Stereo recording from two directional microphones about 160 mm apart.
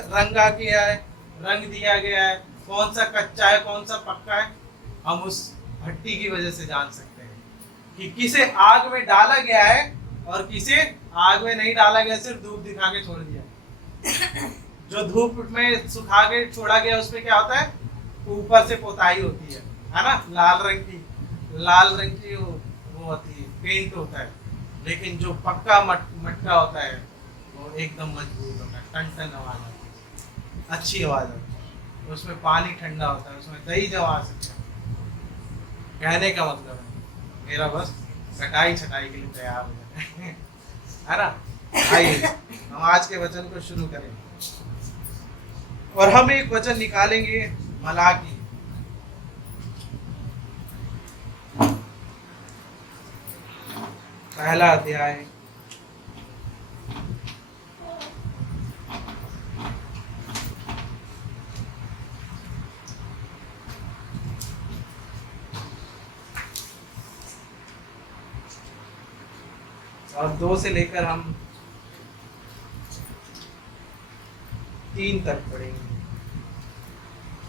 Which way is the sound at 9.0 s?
15° left (ahead or behind).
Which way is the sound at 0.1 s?
Centre (ahead or behind).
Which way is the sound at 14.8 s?
5° right (ahead or behind).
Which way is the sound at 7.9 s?
Centre (ahead or behind).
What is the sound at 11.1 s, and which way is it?
Speech, 5° left (ahead or behind).